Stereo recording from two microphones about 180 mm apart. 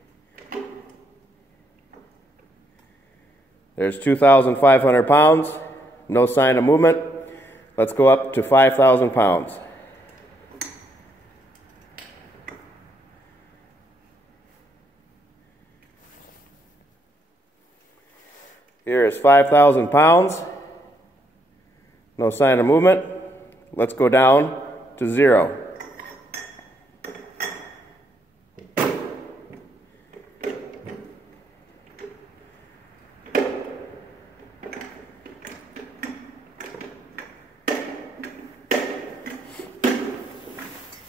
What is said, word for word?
There's two thousand five hundred pounds, no sign of movement. Let's go up to five thousand pounds. Here is five thousand pounds, no sign of movement. Let's go down to zero.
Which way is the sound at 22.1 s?
15° left (ahead or behind).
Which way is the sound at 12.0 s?
50° right (ahead or behind).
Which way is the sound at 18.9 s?
10° left (ahead or behind).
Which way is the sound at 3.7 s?
10° left (ahead or behind).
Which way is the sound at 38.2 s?
60° right (ahead or behind).